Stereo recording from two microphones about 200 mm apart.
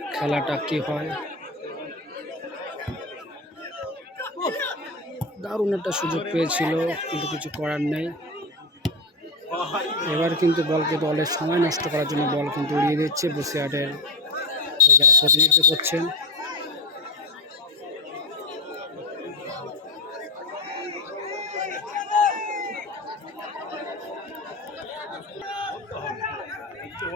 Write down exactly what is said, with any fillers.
খেলাটা কি হয়। দারুণ একটা সুযোগ পেয়েছিল, কিন্তু কিছু করার নেই। এবার কিন্তু বলকে দলের সময় নষ্ট করার জন্য বল কিন্তু উড়িয়ে দিচ্ছে বসিরহাটের যারা প্রতিনিধিত্ব করছেন।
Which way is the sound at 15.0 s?
40° left (ahead or behind).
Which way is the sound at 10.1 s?
15° right (ahead or behind).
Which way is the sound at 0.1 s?
Centre (ahead or behind).